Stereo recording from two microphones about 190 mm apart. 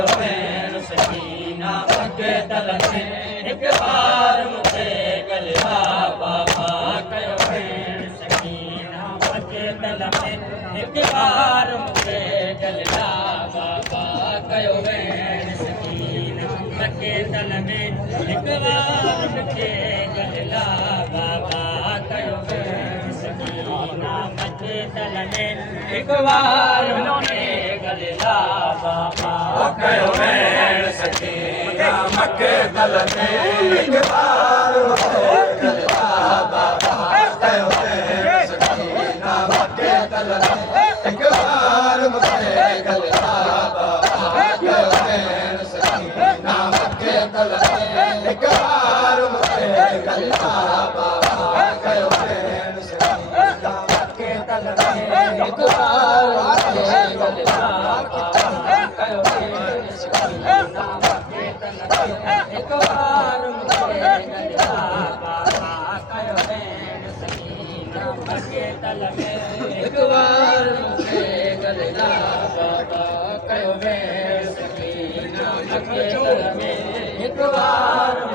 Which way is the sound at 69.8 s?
55° left (ahead or behind).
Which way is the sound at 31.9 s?
10° left (ahead or behind).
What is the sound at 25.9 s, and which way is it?
Chant, 5° left (ahead or behind).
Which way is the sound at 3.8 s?
5° left (ahead or behind).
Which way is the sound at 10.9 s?
15° left (ahead or behind).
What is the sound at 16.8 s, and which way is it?
Music, 50° left (ahead or behind).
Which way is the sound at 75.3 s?
60° left (ahead or behind).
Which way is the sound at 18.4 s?
45° left (ahead or behind).